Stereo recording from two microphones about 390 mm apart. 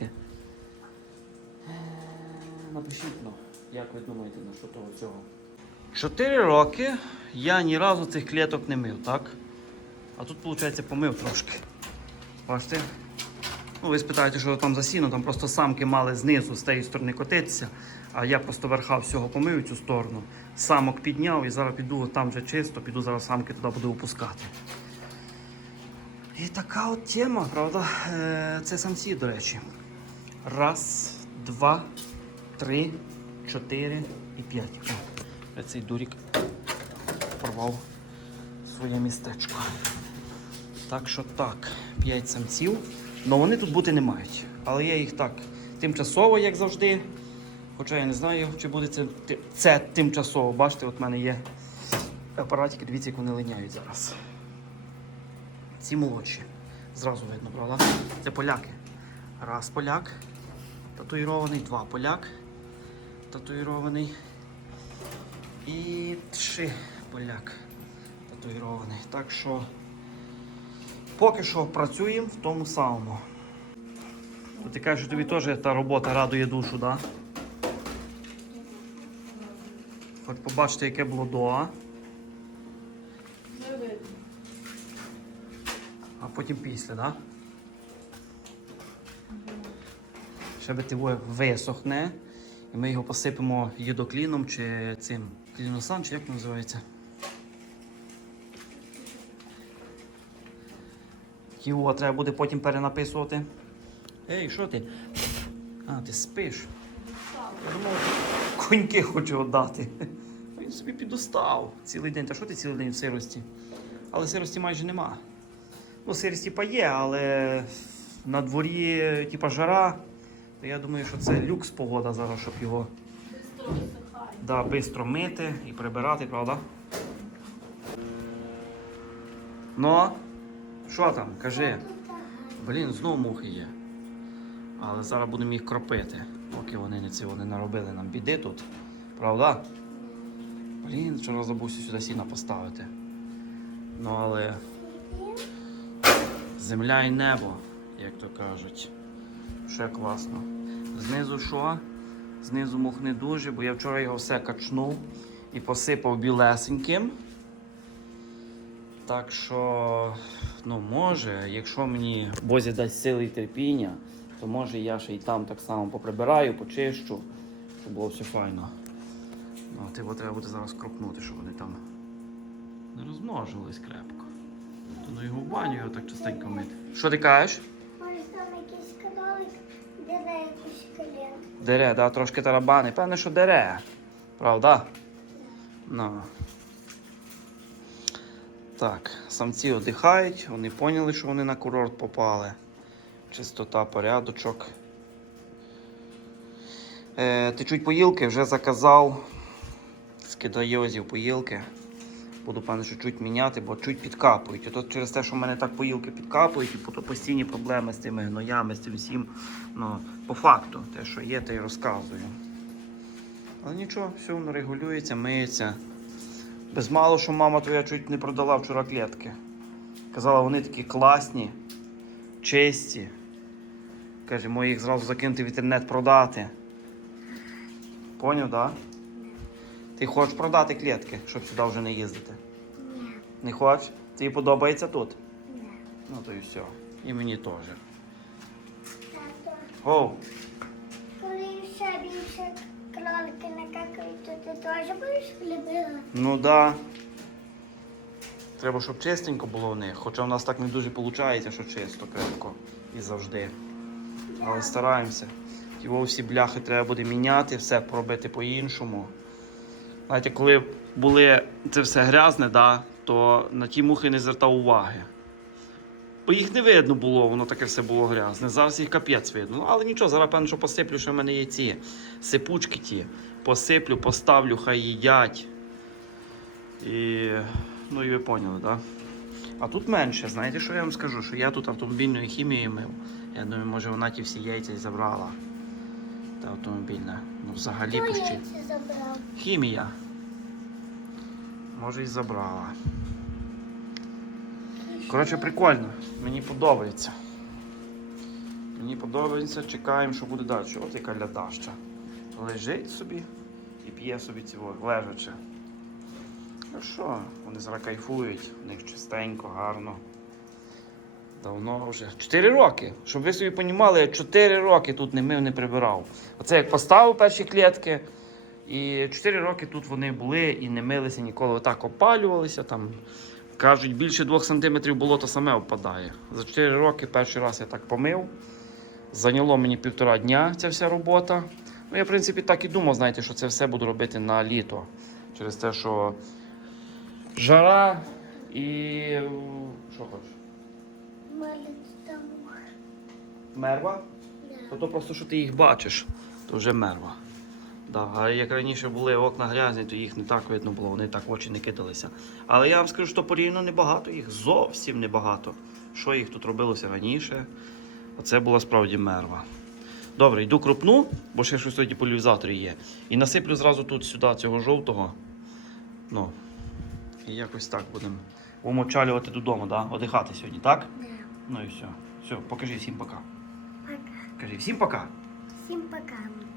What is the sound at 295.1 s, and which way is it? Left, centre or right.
A man's voice, centre.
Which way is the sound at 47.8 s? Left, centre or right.
Centre.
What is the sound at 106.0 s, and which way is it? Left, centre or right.
Speech, centre.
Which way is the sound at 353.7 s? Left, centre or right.
Right.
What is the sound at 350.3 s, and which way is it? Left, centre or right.
Speech, right.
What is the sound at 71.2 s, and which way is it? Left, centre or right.
Speech, centre.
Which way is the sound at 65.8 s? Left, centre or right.
Centre.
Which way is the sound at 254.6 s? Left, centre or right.
Centre.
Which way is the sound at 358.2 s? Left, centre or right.
Right.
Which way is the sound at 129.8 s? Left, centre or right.
Centre.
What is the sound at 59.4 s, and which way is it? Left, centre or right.
Speech, centre.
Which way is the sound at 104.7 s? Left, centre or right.
Centre.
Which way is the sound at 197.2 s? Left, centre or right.
Centre.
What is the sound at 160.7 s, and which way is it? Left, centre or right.
Speech, right.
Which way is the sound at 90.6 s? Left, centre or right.
Centre.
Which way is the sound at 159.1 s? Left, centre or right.
Centre.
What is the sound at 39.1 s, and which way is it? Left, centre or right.
Speech, centre.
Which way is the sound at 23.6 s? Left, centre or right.
Centre.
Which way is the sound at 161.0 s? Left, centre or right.
Centre.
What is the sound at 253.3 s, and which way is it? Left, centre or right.
Speech, centre.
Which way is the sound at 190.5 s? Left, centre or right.
Right.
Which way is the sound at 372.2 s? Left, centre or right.
Centre.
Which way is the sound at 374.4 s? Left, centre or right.
Centre.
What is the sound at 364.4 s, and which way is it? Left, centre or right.
Speech, right.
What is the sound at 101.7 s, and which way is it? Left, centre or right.
Speech, centre.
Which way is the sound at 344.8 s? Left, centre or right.
Centre.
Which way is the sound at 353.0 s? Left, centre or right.
Centre.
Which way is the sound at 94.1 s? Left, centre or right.
Centre.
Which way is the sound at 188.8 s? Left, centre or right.
Centre.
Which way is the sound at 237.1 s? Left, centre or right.
Right.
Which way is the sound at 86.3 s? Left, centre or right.
Centre.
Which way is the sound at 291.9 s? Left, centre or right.
Centre.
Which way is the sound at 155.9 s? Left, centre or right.
Centre.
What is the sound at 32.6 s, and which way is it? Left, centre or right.
Speech, centre.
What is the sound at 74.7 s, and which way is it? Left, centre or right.
Speech, centre.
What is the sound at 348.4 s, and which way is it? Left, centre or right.
Speech, centre.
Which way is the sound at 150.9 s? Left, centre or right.
Centre.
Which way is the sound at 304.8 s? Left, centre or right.
Centre.